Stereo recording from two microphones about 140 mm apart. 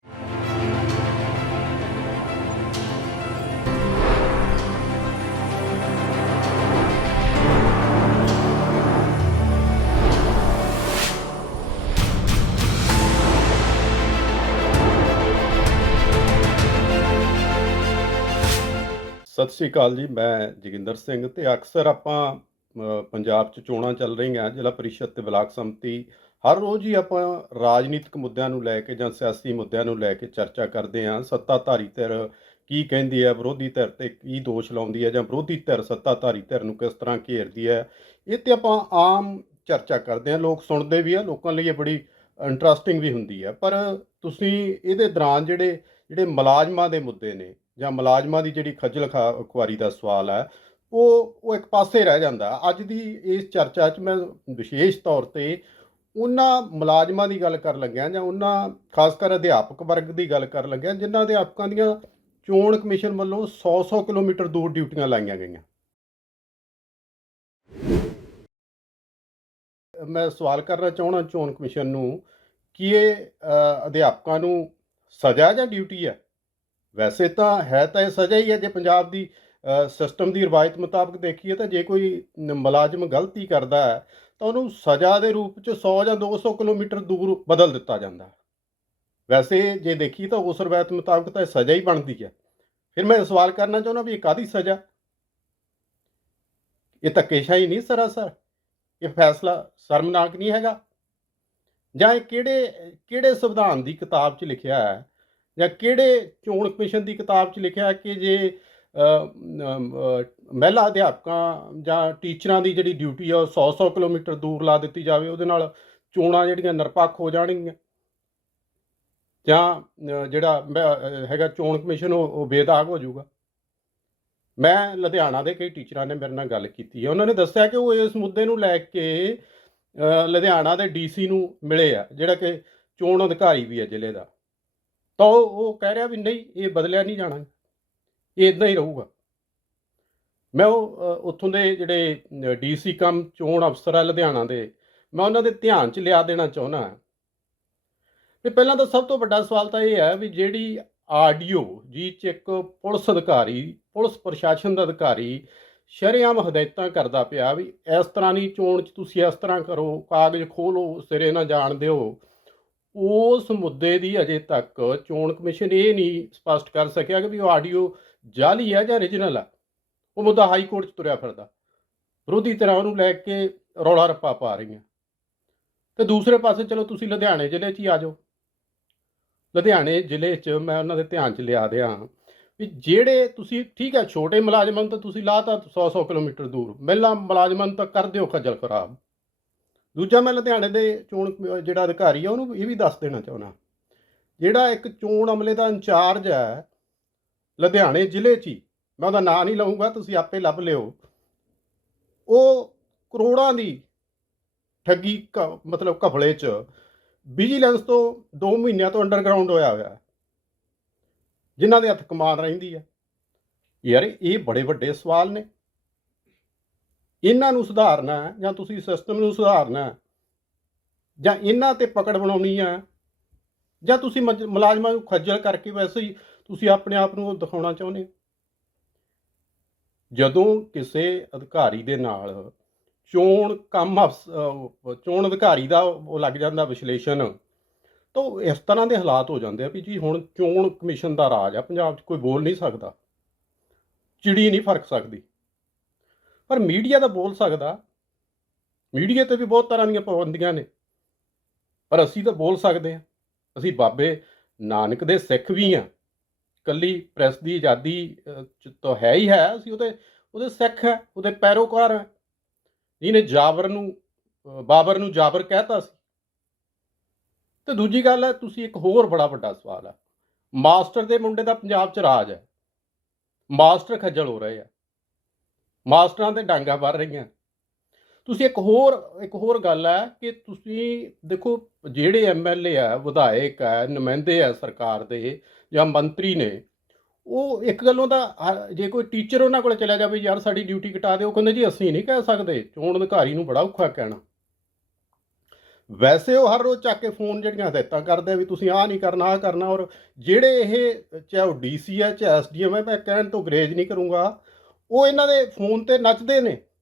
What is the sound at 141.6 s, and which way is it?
Speech, 50° right (ahead or behind).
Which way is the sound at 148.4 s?
45° right (ahead or behind).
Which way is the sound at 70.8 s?
50° right (ahead or behind).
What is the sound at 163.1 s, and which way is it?
Speech, 50° right (ahead or behind).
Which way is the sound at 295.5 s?
45° right (ahead or behind).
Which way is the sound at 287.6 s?
50° right (ahead or behind).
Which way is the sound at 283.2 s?
50° right (ahead or behind).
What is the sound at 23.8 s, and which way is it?
Speech, 45° right (ahead or behind).